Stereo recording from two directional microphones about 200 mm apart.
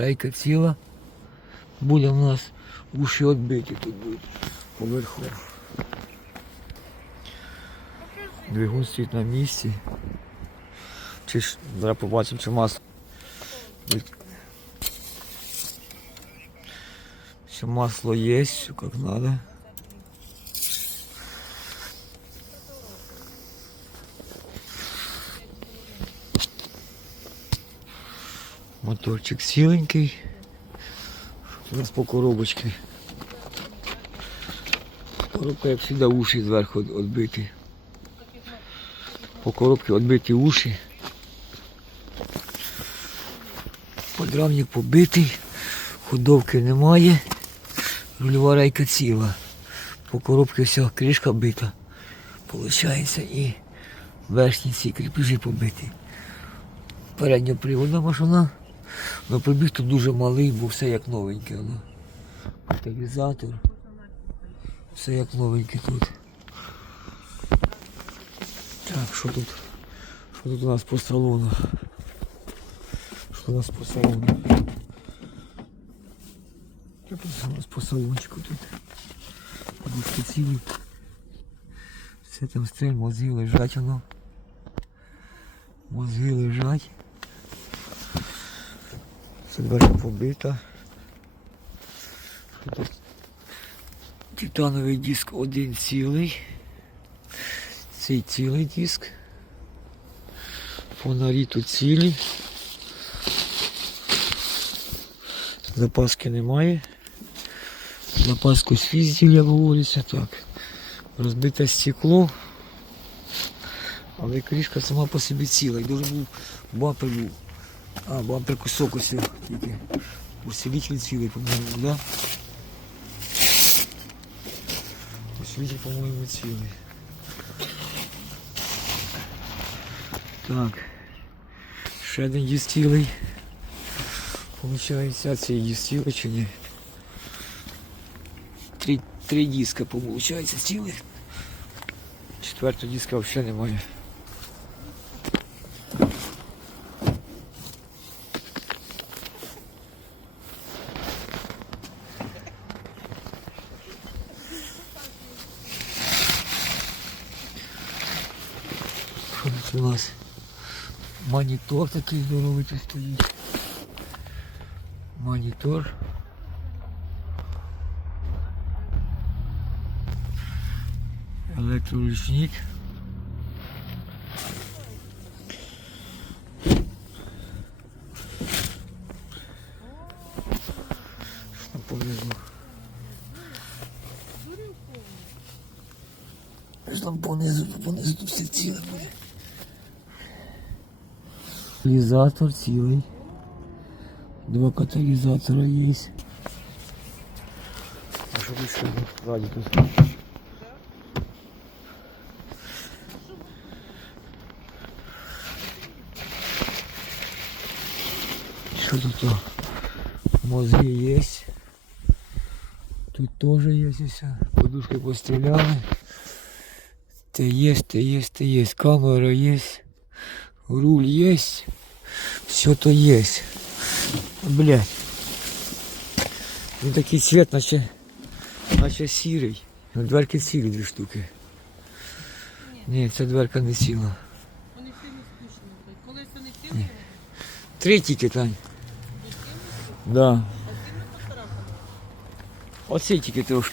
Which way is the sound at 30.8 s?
15° right (ahead or behind).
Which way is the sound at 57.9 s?
5° left (ahead or behind).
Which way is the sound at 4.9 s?
20° left (ahead or behind).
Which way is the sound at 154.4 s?
15° left (ahead or behind).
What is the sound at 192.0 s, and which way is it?
Speech, 15° right (ahead or behind).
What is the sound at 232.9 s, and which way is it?
Speech, 5° left (ahead or behind).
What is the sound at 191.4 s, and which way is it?
Rub, 25° right (ahead or behind).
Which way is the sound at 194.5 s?
25° right (ahead or behind).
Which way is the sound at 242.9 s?
5° left (ahead or behind).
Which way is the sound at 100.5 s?
5° left (ahead or behind).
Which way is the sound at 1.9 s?
25° left (ahead or behind).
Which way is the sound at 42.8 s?
10° right (ahead or behind).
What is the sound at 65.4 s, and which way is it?
Speech, 30° left (ahead or behind).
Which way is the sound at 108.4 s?
25° left (ahead or behind).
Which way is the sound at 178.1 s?
25° left (ahead or behind).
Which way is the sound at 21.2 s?
15° left (ahead or behind).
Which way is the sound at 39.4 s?
5° left (ahead or behind).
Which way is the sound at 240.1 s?
25° left (ahead or behind).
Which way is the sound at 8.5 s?
5° right (ahead or behind).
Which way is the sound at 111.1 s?
25° left (ahead or behind).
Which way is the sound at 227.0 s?
35° left (ahead or behind).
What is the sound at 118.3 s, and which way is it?
Speech, centre (ahead or behind).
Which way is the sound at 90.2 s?
Centre (ahead or behind).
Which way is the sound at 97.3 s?
10° left (ahead or behind).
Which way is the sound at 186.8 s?
20° right (ahead or behind).